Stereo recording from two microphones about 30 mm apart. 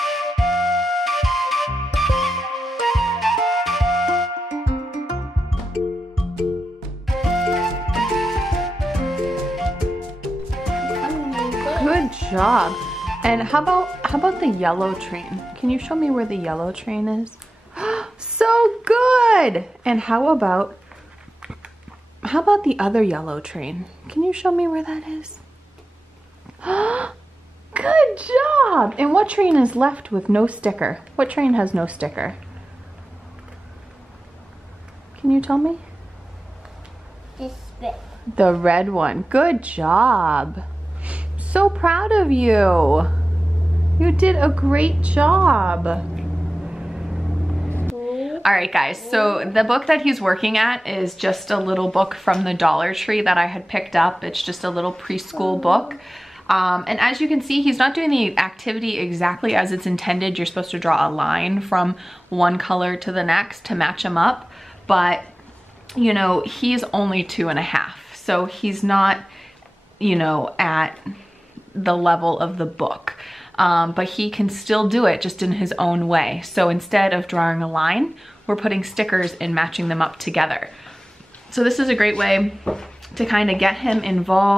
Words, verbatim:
Good job. And how about how about the yellow train? Can you show me where the yellow train is? So good. And how about how about the other yellow train? Can you show me where that is? Good job. And what train is left with no sticker? What train has no sticker? Can you tell me? This bit. The red one. Good job. So proud of you. You did a great job. All right, guys, so the book that he's working at is just a little book from the Dollar Tree that I had picked up. It's just a little preschool book. Um, and as you can see, he's not doing the activity exactly as it's intended. You're supposed to draw a line from one color to the next to match them up. But, you know, he's only two and a half. So he's not, you know, at the level of the book. Um, but he can still do it just in his own way. So instead of drawing a line, we're putting stickers and matching them up together. So this is a great way to kind of get him involved.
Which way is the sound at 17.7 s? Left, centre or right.
Right.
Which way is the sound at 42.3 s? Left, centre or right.
Right.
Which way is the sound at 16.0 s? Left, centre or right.
Right.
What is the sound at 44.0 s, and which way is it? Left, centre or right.
A woman's voice, right.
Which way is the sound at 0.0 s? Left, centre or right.
Centre.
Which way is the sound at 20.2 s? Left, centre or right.
Right.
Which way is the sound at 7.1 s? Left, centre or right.
Centre.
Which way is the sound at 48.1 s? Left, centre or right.
Centre.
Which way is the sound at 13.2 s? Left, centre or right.
Right.